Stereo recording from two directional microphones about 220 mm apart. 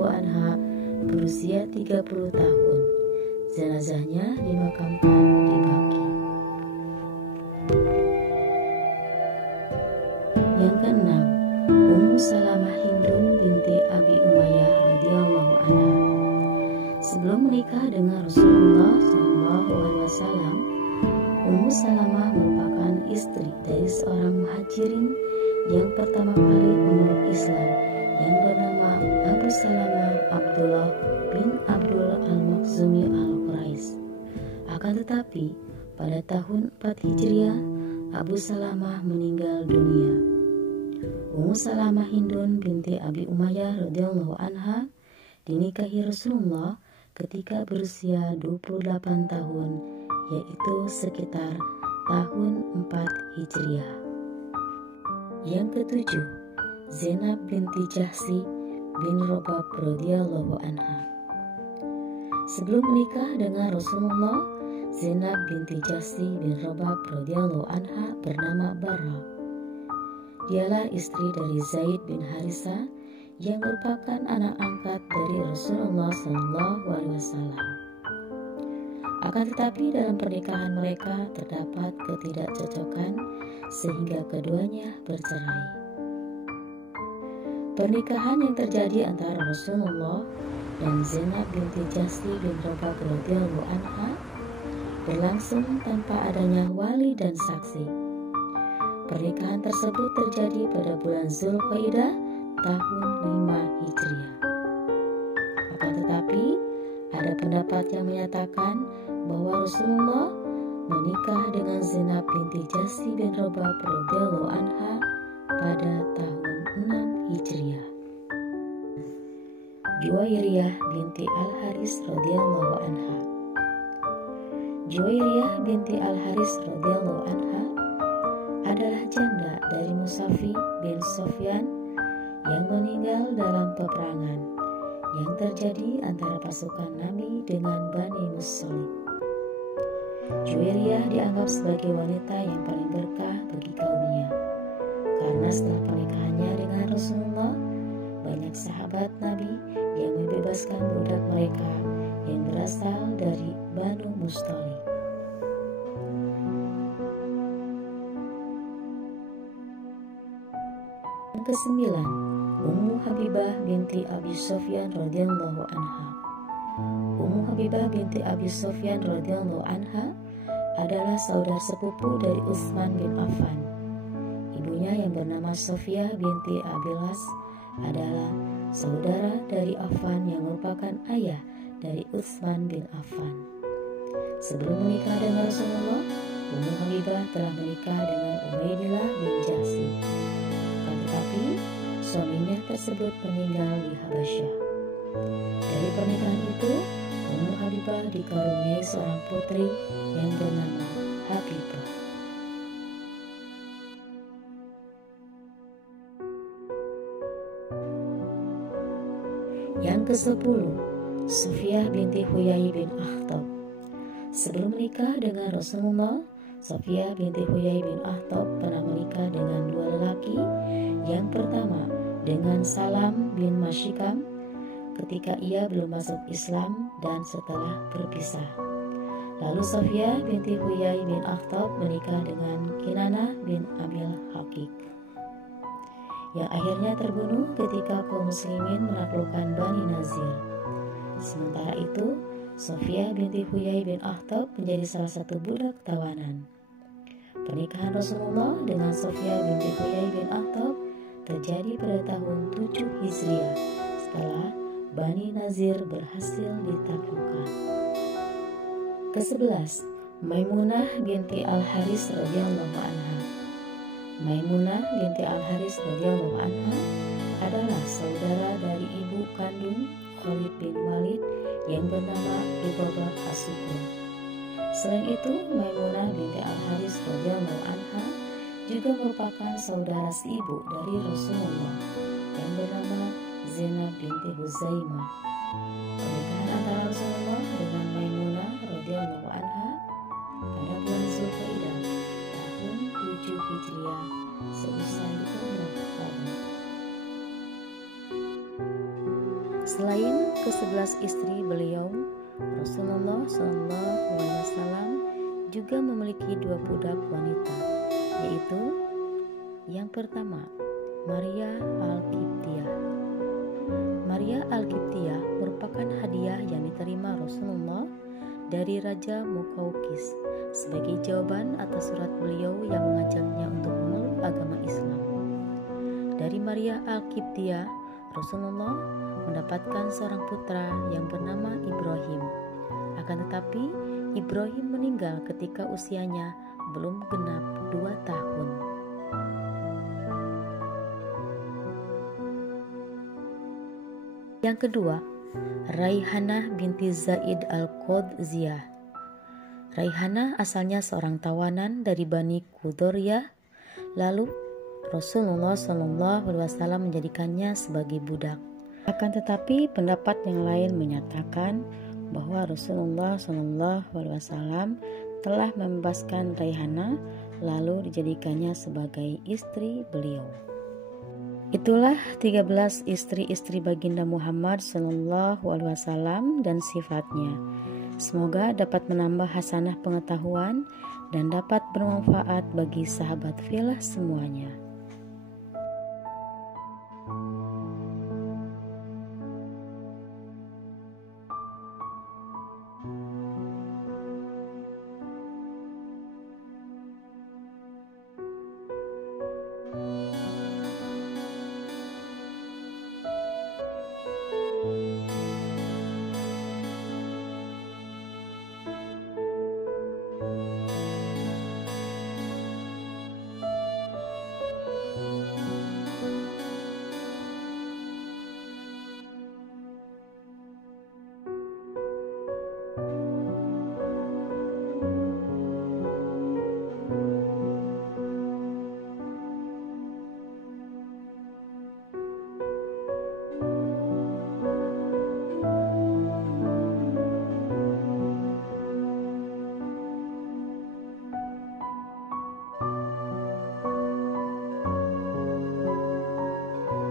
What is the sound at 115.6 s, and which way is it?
Music, 45° right (ahead or behind).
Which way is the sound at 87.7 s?
45° right (ahead or behind).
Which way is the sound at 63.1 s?
25° right (ahead or behind).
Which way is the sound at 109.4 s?
25° right (ahead or behind).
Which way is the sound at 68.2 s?
50° right (ahead or behind).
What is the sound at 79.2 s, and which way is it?
Speech, 45° right (ahead or behind).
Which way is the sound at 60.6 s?
50° right (ahead or behind).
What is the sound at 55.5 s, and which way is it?
Speech, 45° right (ahead or behind).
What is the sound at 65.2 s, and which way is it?
Speech, 45° right (ahead or behind).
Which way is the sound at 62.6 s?
45° right (ahead or behind).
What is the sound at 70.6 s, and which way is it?
Speech, 45° right (ahead or behind).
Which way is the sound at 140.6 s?
40° right (ahead or behind).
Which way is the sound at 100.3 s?
45° right (ahead or behind).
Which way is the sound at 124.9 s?
40° right (ahead or behind).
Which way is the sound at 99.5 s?
25° right (ahead or behind).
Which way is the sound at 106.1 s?
45° right (ahead or behind).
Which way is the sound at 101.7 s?
45° right (ahead or behind).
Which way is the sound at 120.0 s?
40° right (ahead or behind).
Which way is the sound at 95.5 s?
Centre (ahead or behind).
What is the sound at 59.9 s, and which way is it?
Speech, 50° right (ahead or behind).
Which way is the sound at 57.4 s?
45° right (ahead or behind).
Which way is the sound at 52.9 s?
25° right (ahead or behind).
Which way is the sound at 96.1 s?
45° right (ahead or behind).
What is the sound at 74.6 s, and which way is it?
Speech, 25° right (ahead or behind).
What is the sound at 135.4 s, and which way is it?
Music, 40° right (ahead or behind).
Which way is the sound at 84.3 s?
45° right (ahead or behind).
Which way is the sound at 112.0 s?
45° right (ahead or behind).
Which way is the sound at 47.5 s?
30° right (ahead or behind).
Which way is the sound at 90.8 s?
Centre (ahead or behind).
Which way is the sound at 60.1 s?
30° right (ahead or behind).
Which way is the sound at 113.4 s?
25° right (ahead or behind).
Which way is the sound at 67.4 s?
25° right (ahead or behind).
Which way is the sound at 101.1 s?
25° right (ahead or behind).